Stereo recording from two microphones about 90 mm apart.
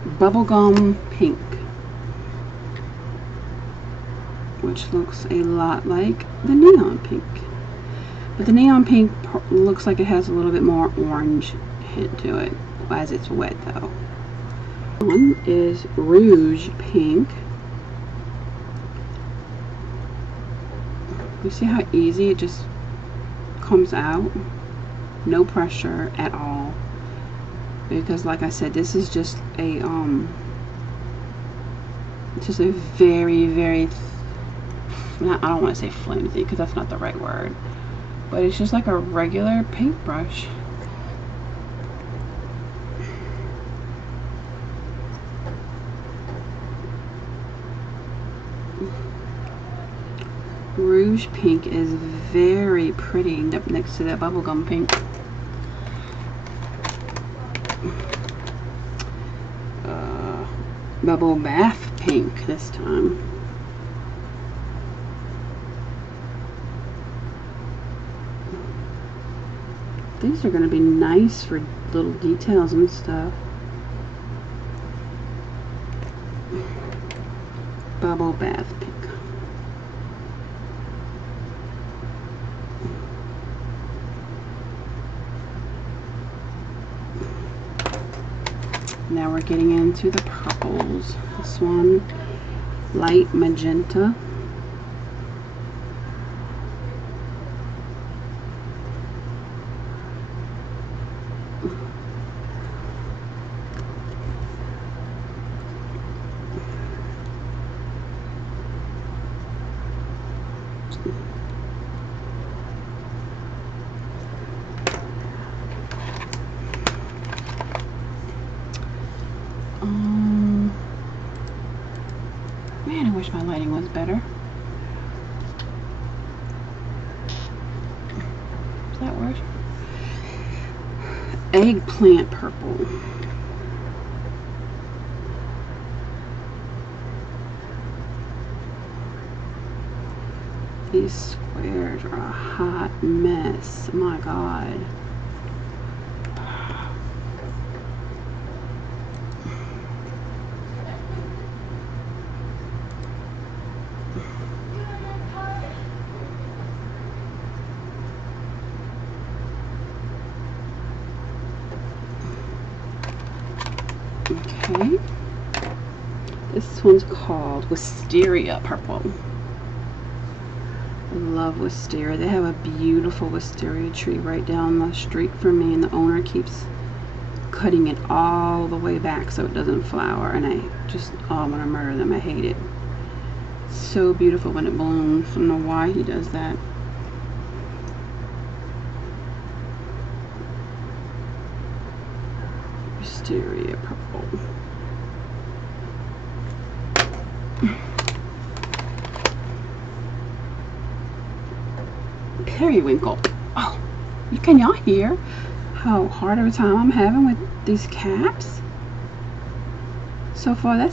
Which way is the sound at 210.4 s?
5° left (ahead or behind).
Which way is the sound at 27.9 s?
5° left (ahead or behind).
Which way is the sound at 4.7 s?
5° left (ahead or behind).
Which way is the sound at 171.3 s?
5° left (ahead or behind).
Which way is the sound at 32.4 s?
5° left (ahead or behind).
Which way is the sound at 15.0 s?
Centre (ahead or behind).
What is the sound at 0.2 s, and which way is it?
Speech, centre (ahead or behind).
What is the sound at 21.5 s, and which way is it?
Speech, 5° left (ahead or behind).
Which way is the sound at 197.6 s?
10° left (ahead or behind).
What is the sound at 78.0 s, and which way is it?
Speech, 5° left (ahead or behind).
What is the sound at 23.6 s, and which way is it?
Speech, 5° left (ahead or behind).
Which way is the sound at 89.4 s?
15° left (ahead or behind).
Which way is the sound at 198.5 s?
15° left (ahead or behind).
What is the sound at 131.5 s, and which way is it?
Speech, 5° left (ahead or behind).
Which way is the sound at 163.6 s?
15° left (ahead or behind).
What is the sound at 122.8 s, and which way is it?
Speech, 5° left (ahead or behind).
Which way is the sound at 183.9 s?
5° left (ahead or behind).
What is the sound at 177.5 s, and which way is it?
Speech, 5° left (ahead or behind).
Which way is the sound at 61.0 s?
5° left (ahead or behind).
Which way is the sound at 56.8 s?
20° left (ahead or behind).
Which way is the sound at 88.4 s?
10° left (ahead or behind).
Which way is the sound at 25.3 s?
5° left (ahead or behind).